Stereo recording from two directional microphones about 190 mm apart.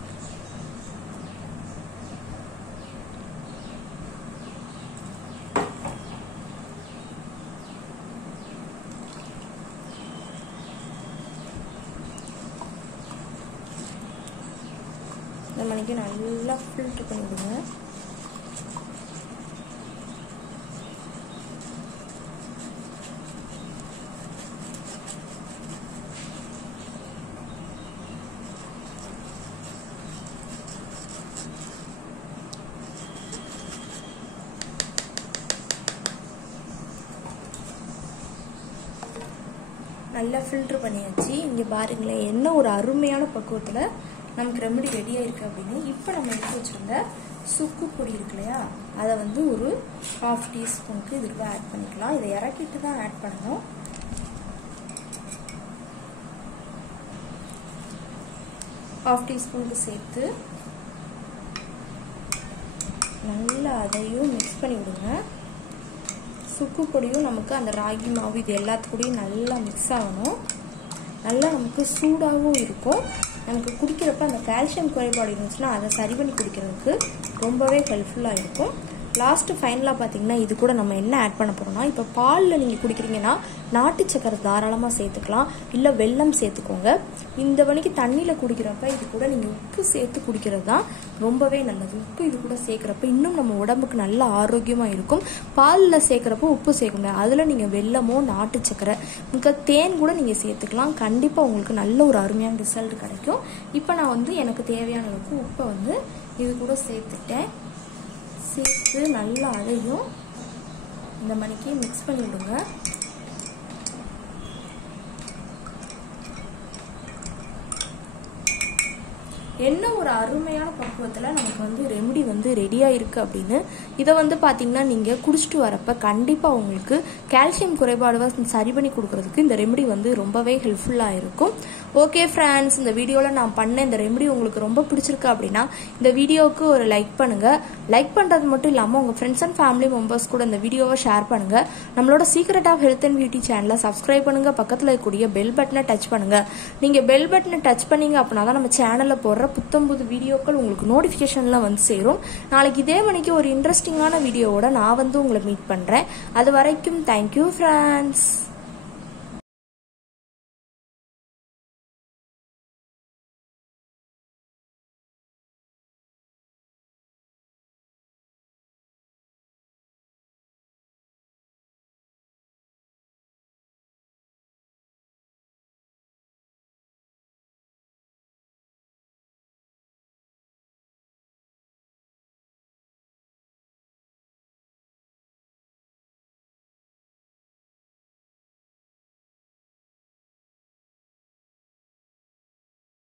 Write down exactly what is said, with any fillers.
இந்த மணிக்கு நல்லா ஃபில்டர் பண்ணிடுங்க. நல்லா ஃபில்டர் பண்ணியாச்சு. இங்கே பாருங்களேன், என்ன ஒரு அருமையான பக்குவத்தில் நமக்கு ரெமெடி ரெடியாக இருக்குது அப்படின்னு. இப்போ நம்ம எடுத்து வச்சுருந்த சுக்கு பொடி இருக்கு இல்லையா, அதை வந்து ஒரு ஹாஃப் டீஸ்பூனுக்கு இதுக்கு ஆட் பண்ணிக்கலாம். இதை இறக்கிட்டு தான் ஆட் பண்ணணும். ஹாஃப் டீஸ்பூனுக்கு சேர்த்து நல்லா அதையும் மிக்ஸ் பண்ணி விடுங்க. சுக்கு பொடியும் நமக்கு அந்த ராகி மாவு இது எல்லாத்துக்கூடையும் நல்லா மிக்ஸ் ஆகணும். நல்லா நமக்கு சூடாகவும் இருக்கும். நமக்கு குடிக்கிறப்ப அந்த கால்சியம் குறைபாடு இருந்துச்சுன்னா அதை சரி பண்ணி குடிக்கிறதுக்கு ரொம்பவே ஹெல்ப்ஃபுல்லாக இருக்கும். லாஸ்ட்டு ஃபைனலாக பார்த்தீங்கன்னா இது கூட நம்ம என்ன ஆட் பண்ண போகிறோம்னா, இப்போ பாலில் நீங்கள் குடிக்கிறீங்கன்னா நாட்டு சக்கரை தாராளமாக சேர்த்துக்கலாம், இல்லை வெல்லம் சேர்த்துக்கோங்க. இந்த மணிக்கு தண்ணியில் குடிக்கிறப்ப இது கூட நீங்கள் உப்பு சேர்த்து குடிக்கிறது தான் ரொம்பவே நல்லது. உப்பு இது கூட சேர்க்குறப்ப இன்னும் நம்ம உடம்புக்கு நல்ல ஆரோக்கியமாக இருக்கும். பாலில் சேர்க்குறப்போ உப்பு சேர்க்கணும், அதில் நீங்கள் வெல்லமோ நாட்டு சக்கரை மிக்க தேன் கூட நீங்கள் சேர்த்துக்கலாம். கண்டிப்பாக உங்களுக்கு நல்ல ஒரு அருமையான ரிசல்ட் கிடைக்கும். இப்போ நான் வந்து எனக்கு தேவையான அளவுக்கு உப்பை வந்து இது கூட சேர்த்துட்டேன். சேர்த்து நல்லா அதையும் இந்த மணிக்கு மிக்ஸ் பண்ணி விடுங்க. என்ன ஒரு அருமையான பக்குவத்தில் நமக்கு வந்து ரெமெடி வந்து ரெடியாக இருக்குது அப்படின்னு. இதை வந்து பார்த்தீங்கன்னா நீங்கள் குடிச்சிட்டு வரப்போ கண்டிப்பாக உங்களுக்கு கால்சியம் குறைபாடு சரி பண்ணி கொடுக்குறதுக்கு இந்த ரெமெடி வந்து ரொம்பவே ஹெல்ப்ஃபுல்லாக இருக்கும். ஓகே ஃப்ரெண்ட்ஸ், இந்த வீடியோவில் நான் பண்ண இந்த ரெமெடி உங்களுக்கு ரொம்ப பிடிச்சிருக்கு அப்படின்னா இந்த வீடியோவுக்கு ஒரு லைக் பண்ணுங்கள். லைக் பண்ணுறது மட்டும் இல்லாமல் உங்கள் ஃப்ரெண்ட்ஸ் அண்ட் ஃபேமிலி மெம்பர்ஸ் கூட இந்த வீடியோவை ஷேர் பண்ணுங்கள். நம்மளோட secret of health and beauty சேனலை சப்ஸ்கிரைப் பண்ணுங்கள். பக்கத்தில் இருக்கக்கூடிய பெல் பட்டனை டச் பண்ணுங்கள். நீங்கள் பெல் பட்டனை டச் பண்ணீங்க அப்படின்னா தான் நம்ம சேனலில் போடுற புத்தம் புது வீடியோக்கள் உங்களுக்கு நோட்டிஃபிகேஷனில் வந்து சேரும். நாளைக்கு இதே மணிக்கு ஒரு இன்ட்ரெஸ்டிங்கான வீடியோவோட நான் வந்து உங்களை மீட் பண்ணுறேன். அது வரைக்கும் தேங்க்யூ ஃப்ரெண்ட்ஸ்.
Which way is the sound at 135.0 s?
50° left (ahead or behind).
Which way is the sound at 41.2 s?
45° left (ahead or behind).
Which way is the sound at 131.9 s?
50° left (ahead or behind).